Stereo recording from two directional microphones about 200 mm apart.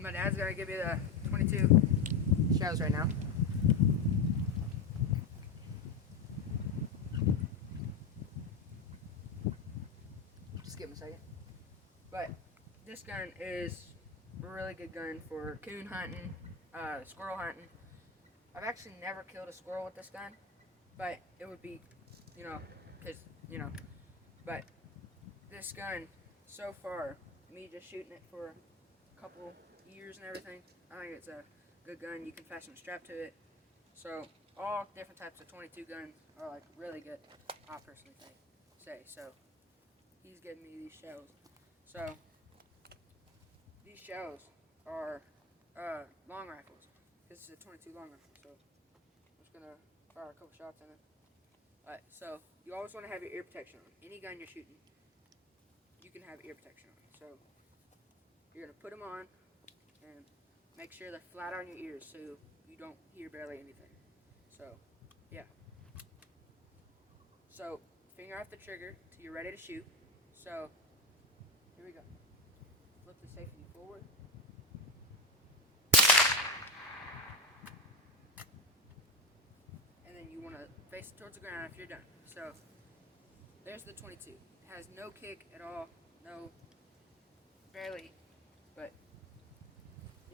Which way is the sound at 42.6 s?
50° right (ahead or behind).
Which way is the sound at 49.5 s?
5° right (ahead or behind).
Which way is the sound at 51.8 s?
10° right (ahead or behind).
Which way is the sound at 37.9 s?
5° right (ahead or behind).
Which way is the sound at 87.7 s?
Centre (ahead or behind).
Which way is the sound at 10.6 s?
20° right (ahead or behind).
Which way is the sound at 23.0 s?
10° right (ahead or behind).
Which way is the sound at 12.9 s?
5° right (ahead or behind).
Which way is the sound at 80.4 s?
10° right (ahead or behind).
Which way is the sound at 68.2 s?
10° right (ahead or behind).